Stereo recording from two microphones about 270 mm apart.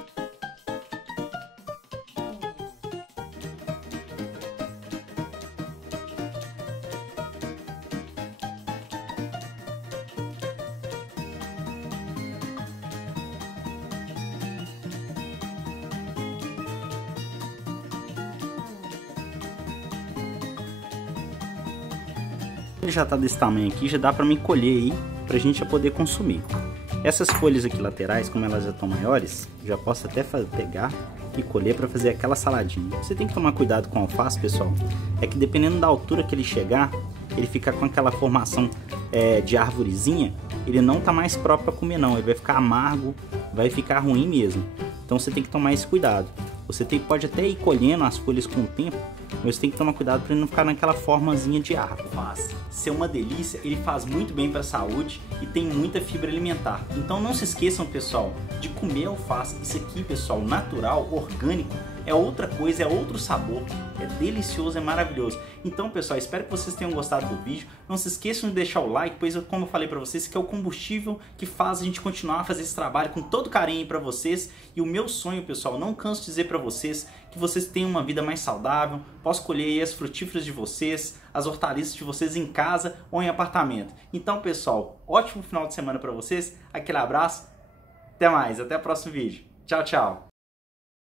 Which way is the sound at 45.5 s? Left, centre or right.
Centre.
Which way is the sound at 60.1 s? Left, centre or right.
Centre.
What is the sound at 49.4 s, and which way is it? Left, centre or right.
Speech, right.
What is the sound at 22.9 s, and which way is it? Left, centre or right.
Speech, centre.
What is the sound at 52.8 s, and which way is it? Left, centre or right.
Speech, centre.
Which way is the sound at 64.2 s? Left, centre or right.
Centre.